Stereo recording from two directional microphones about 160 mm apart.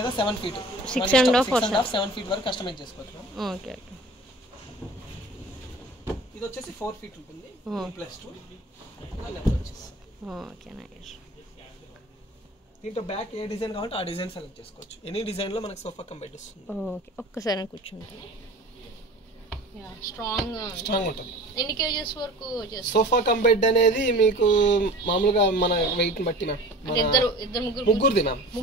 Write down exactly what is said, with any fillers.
Seven feet six and half six and half seven feet వరకు customise చేసుకోవచ్చు. Okay okay. ఇది వచ్చేసి four feet ఉంటుంది ప్లస్ టూ లెవెల్ వచ్చేసి. Okay nice. దీంట్లో బ్యాక్ ఏ డిజైన్ కావాలంటే ఆ డిజైన్ సెలెక్ట్ చేసుకోవచ్చు. ఎనీ డిజైన్ లో మనకి సోఫా కంబైట్ వస్తుంది. ఓకే ఒక్కసారి కూర్చుంటుంది. యా స్ట్రాంగ్ స్ట్రాంగ్ ఉంటుంది. ఎన్ని కేజీస్ వరకు చేస్తారు? సోఫా కమ్ బెడ్ అనేది మీకు మామూలుగా మన వెయిట్ ని బట్టి మ్యామ్. ఇద్దరు ఇద్దరు ముగ్గురు ముగ్గురుది మ్యామ్.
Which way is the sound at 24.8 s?
90° left.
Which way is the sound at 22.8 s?
90° left.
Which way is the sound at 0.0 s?
30° left (ahead or behind).